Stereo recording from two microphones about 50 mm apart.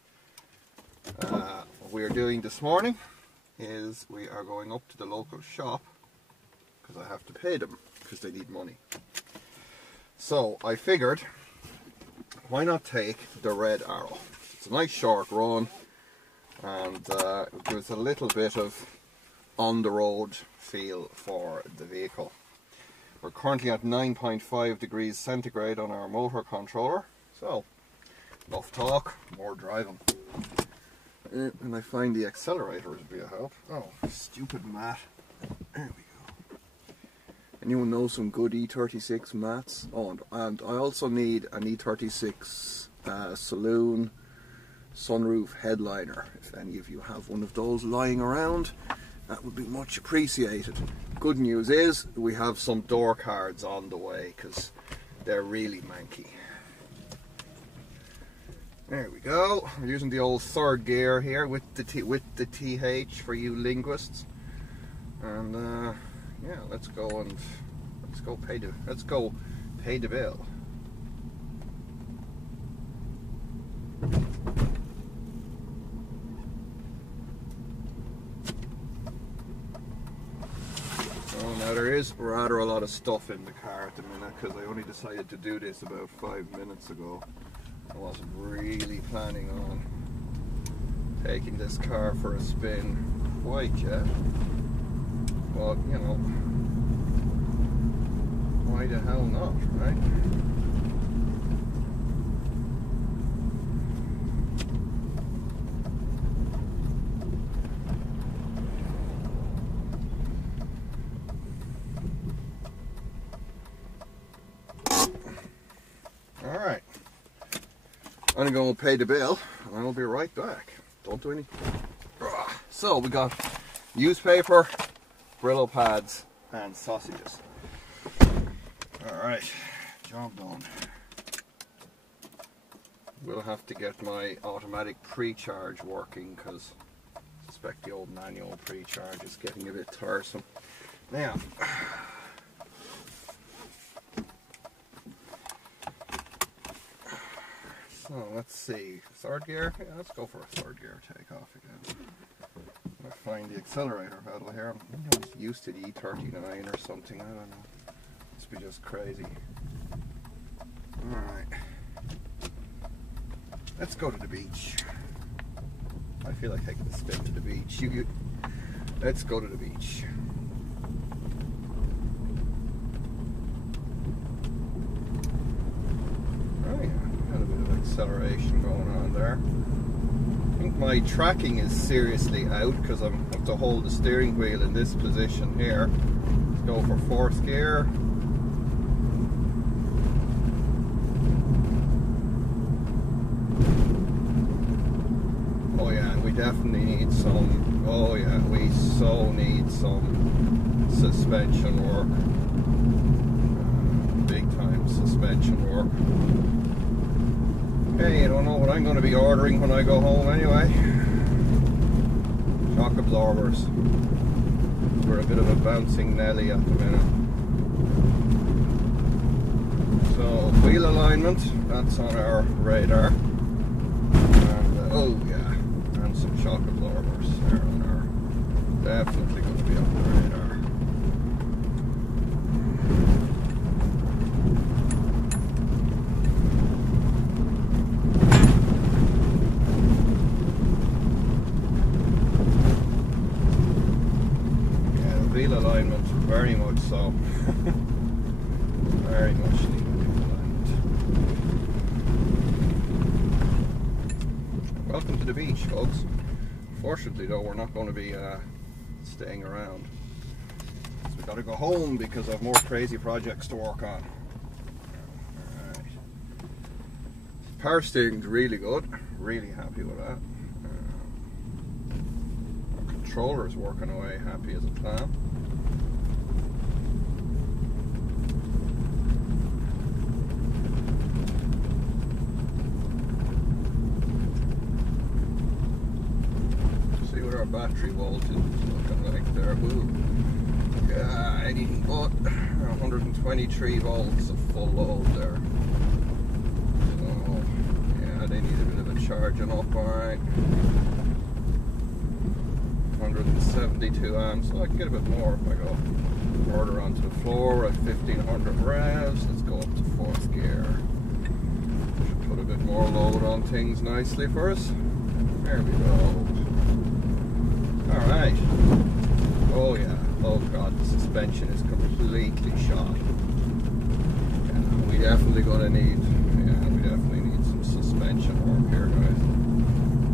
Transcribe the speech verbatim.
Uh, what we are doing this morning is we are going up to the local shop because I have to pay them because they need money. So I figured, why not take the Red Arrow? It's a nice short run, and uh, it gives a little bit of on the road feel for the vehicle. We're currently at nine point five degrees centigrade on our motor controller, so enough talk, more driving. And I find the accelerator would be a help. Oh, stupid mat. There we go. Anyone know some good E thirty-six mats? Oh, and, and I also need an E thirty-six uh, saloon sunroof headliner. If any of you have one of those lying around, that would be much appreciated. Good news is we have some door cards on the way because they're really manky. There we go. We're using the old third gear here with the T with the T H for you linguists. And uh, yeah, let's go and let's go pay the let's go pay the bill. Oh, now there is rather a lot of stuff in the car at the minute because I only decided to do this about five minutes ago. I wasn't really planning on taking this car for a spin quite yet, but you know, why the hell not, right? Alright. I'm going to pay the bill and I'll be right back. Don't do anything. So we got newspaper, Brillo pads and sausages. Alright, job done. We'll have to get my automatic pre-charge working because I suspect the old manual pre-charge is getting a bit tiresome. Now, so let's see, third gear? Yeah, let's go for a third gear takeoff again. I'm going to find the accelerator pedal here. I'm used to the E thirty-nine or something, I don't know. Must be just crazy. Alright. Let's go to the beach. I feel like taking a spin to the beach. You, you, let's go to the beach. Oh yeah, got a bit of acceleration going on there. I think my tracking is seriously out because I have to hold the steering wheel in this position here. Let's go for fourth gear. Oh yeah, we definitely need some, oh yeah, we so need some suspension work. Uh, big time suspension work. Okay, I don't know what I'm going to be ordering when I go home anyway. Shock absorbers. We're a bit of a bouncing Nelly at the minute. So, wheel alignment, that's on our radar. And, uh, oh yeah, and some shock absorbers there on our, definitely going to be on the radar. Wheel alignment, very much so. Very much need wheel alignment. Welcome to the beach, folks. Fortunately though, we're not going to be uh, staying around. So we've got to go home because I have more crazy projects to work on. Alright. Power steering's really good. Really happy with that. Controller's working away happy as a clam. See what our battery voltage is looking like there. Ooh. Yeah, anything but one hundred twenty-three volts of full load there. So yeah, they need a bit of a charging up, alright. one hundred seventy-two amps, so I can get a bit more if I go further onto the floor at fifteen hundred revs. Let's go up to fourth gear. Should put a bit more load on things nicely for us. There we go. Alright. Oh yeah. Oh god, the suspension is completely shot. Yeah, we definitely gonna need, yeah, we definitely need some suspension work here, guys.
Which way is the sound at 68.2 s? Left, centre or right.
Right.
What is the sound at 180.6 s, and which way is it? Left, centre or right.
Speech, right.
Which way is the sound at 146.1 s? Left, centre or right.
Right.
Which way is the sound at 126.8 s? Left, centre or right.
Right.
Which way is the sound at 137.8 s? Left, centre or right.
Right.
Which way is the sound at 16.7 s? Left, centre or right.
Right.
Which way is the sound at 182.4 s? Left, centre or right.
Right.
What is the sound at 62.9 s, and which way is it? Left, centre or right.
Speech, right.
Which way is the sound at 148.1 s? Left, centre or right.
Right.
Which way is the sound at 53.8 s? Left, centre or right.
Right.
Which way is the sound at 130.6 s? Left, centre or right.
Right.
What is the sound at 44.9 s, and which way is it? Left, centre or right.
Speech, right.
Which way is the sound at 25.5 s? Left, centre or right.
Right.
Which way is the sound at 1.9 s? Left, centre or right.
Right.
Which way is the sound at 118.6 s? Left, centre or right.
Right.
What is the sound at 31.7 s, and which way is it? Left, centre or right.
Speech, right.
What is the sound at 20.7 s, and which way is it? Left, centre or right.
Speech, right.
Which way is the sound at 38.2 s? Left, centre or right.
Right.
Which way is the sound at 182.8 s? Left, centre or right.
Right.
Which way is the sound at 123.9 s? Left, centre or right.
Right.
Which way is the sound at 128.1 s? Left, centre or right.
Right.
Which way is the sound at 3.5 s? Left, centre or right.
Right.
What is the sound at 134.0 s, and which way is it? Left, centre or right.
Speech, right.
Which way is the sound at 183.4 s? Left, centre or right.
Right.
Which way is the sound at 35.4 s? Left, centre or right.
Right.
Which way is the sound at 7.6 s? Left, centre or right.
Right.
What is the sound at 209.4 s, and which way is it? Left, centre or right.
Speech, right.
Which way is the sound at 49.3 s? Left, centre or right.
Right.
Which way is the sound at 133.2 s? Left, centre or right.
Right.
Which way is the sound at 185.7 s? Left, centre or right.
Right.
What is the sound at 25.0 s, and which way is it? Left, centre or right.
Speech, right.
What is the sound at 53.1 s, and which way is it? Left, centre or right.
Speech, right.